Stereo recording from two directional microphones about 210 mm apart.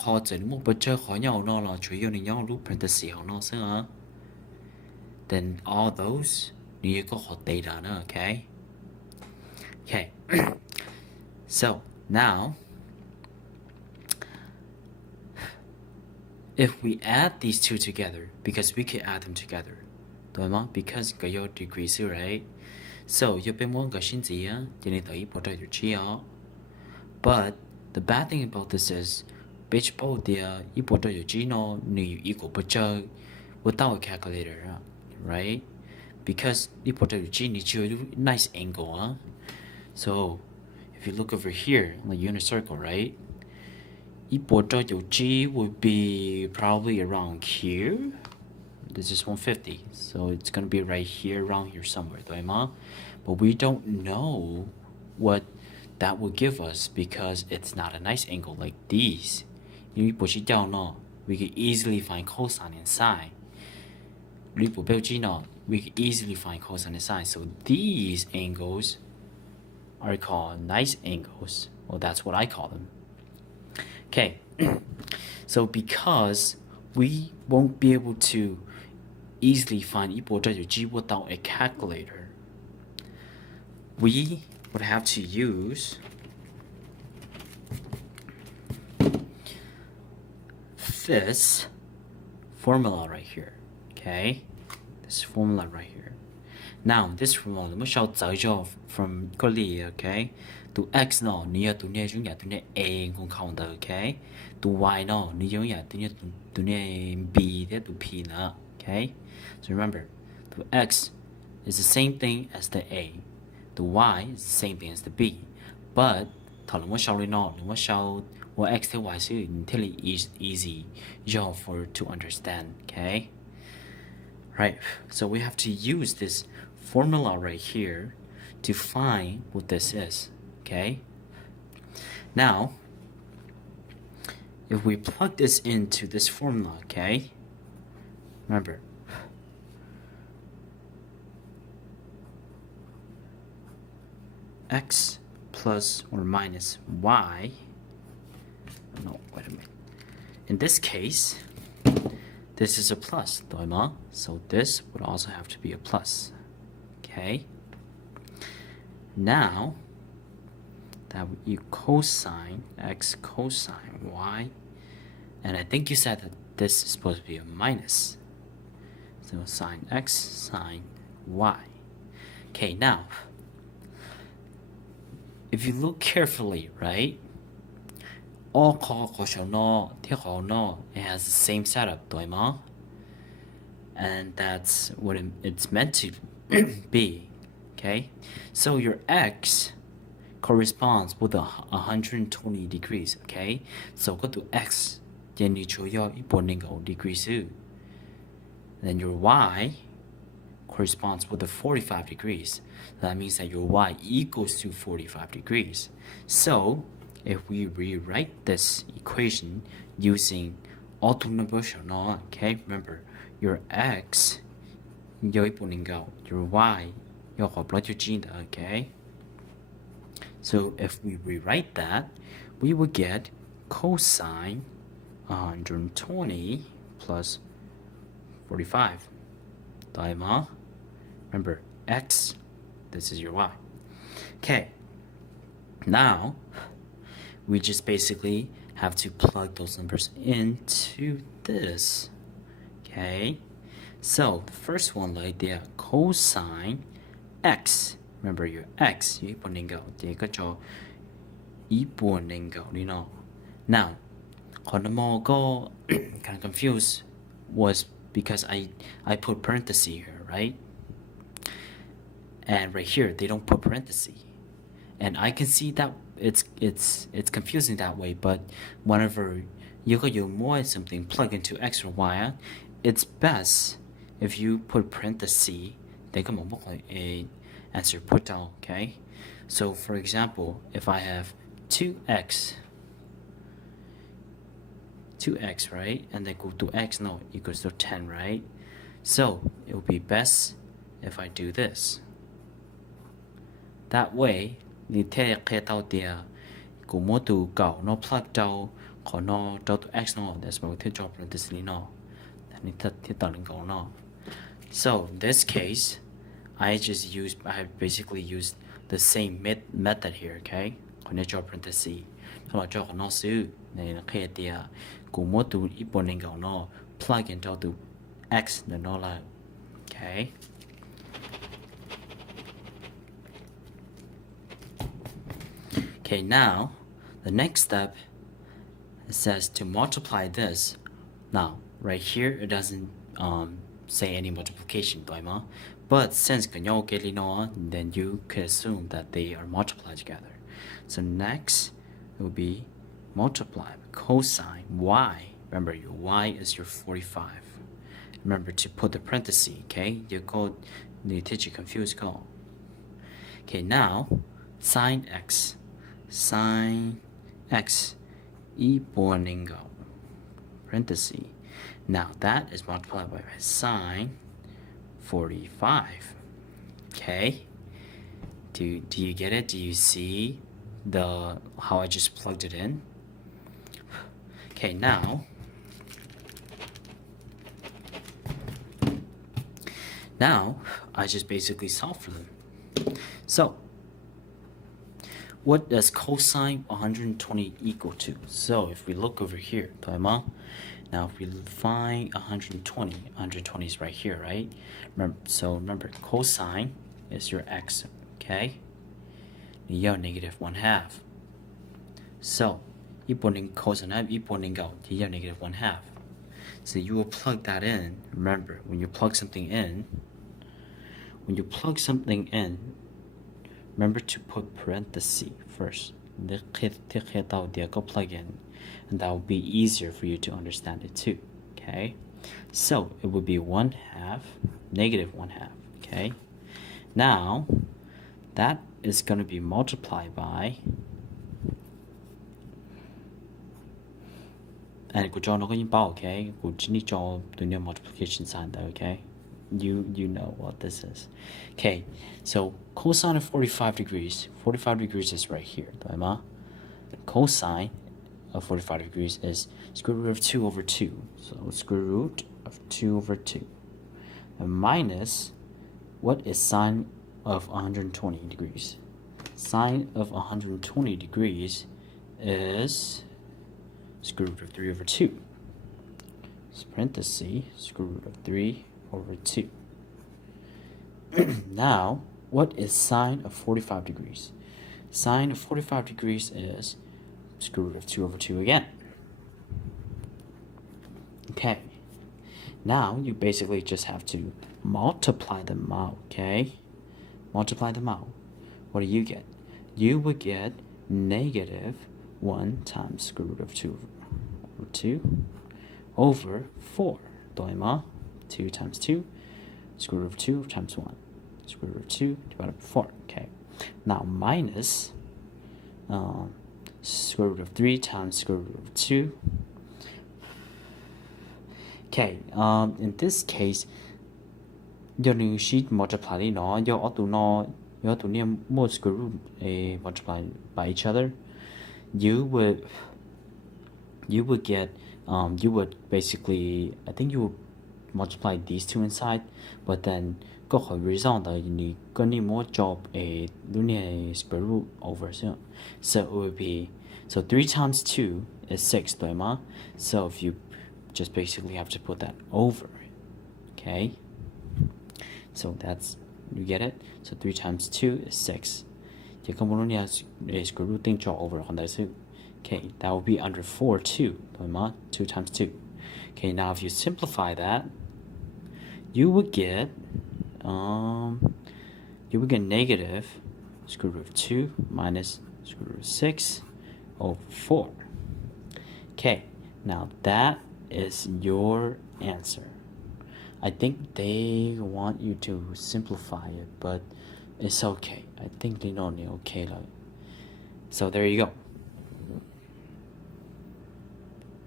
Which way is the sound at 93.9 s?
40° left (ahead or behind).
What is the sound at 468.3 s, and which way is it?
Speech, 25° left (ahead or behind).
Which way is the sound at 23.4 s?
45° left (ahead or behind).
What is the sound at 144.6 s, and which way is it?
Speech, 50° left (ahead or behind).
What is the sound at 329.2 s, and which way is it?
Speech, 45° left (ahead or behind).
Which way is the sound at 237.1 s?
50° left (ahead or behind).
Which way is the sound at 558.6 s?
30° left (ahead or behind).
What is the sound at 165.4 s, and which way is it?
Speech, 50° left (ahead or behind).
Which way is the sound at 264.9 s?
45° left (ahead or behind).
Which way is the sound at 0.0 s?
45° left (ahead or behind).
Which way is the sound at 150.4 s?
50° left (ahead or behind).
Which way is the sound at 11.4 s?
45° left (ahead or behind).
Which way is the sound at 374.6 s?
50° left (ahead or behind).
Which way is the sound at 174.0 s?
50° left (ahead or behind).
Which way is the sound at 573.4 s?
20° left (ahead or behind).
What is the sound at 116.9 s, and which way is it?
Speech, 45° left (ahead or behind).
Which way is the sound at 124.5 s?
45° left (ahead or behind).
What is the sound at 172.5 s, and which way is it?
Speech, 50° left (ahead or behind).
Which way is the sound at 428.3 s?
35° left (ahead or behind).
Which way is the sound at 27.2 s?
45° left (ahead or behind).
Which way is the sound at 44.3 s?
40° left (ahead or behind).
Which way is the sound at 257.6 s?
50° left (ahead or behind).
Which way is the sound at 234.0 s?
50° left (ahead or behind).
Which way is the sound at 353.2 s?
50° left (ahead or behind).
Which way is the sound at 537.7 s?
25° left (ahead or behind).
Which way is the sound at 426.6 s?
35° left (ahead or behind).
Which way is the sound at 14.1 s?
50° left (ahead or behind).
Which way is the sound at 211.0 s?
50° left (ahead or behind).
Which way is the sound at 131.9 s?
45° left (ahead or behind).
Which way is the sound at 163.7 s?
50° left (ahead or behind).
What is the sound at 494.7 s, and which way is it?
Speech, 25° left (ahead or behind).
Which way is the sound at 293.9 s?
45° left (ahead or behind).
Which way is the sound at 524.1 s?
20° left (ahead or behind).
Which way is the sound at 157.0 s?
50° left (ahead or behind).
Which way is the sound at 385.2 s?
50° left (ahead or behind).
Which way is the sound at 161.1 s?
50° left (ahead or behind).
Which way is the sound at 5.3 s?
45° left (ahead or behind).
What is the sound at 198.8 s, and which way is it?
Speech, 45° left (ahead or behind).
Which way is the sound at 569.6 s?
25° left (ahead or behind).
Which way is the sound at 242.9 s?
50° left (ahead or behind).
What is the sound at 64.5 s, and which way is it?
Speech, 40° left (ahead or behind).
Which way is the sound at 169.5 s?
50° left (ahead or behind).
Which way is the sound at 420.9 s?
30° left (ahead or behind).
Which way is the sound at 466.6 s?
25° left (ahead or behind).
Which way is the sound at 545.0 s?
30° left (ahead or behind).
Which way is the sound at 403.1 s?
50° left (ahead or behind).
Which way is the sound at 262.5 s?
50° left (ahead or behind).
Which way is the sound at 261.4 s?
45° left (ahead or behind).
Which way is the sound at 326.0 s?
50° left (ahead or behind).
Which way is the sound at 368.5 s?
50° left (ahead or behind).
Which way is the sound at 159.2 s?
50° left (ahead or behind).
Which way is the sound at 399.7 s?
40° left (ahead or behind).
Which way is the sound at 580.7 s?
25° left (ahead or behind).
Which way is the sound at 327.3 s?
50° left (ahead or behind).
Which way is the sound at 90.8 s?
45° left (ahead or behind).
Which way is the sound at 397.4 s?
45° left (ahead or behind).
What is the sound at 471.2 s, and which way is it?
Speech, 15° left (ahead or behind).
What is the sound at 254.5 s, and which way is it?
Speech, 50° left (ahead or behind).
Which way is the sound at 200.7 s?
45° left (ahead or behind).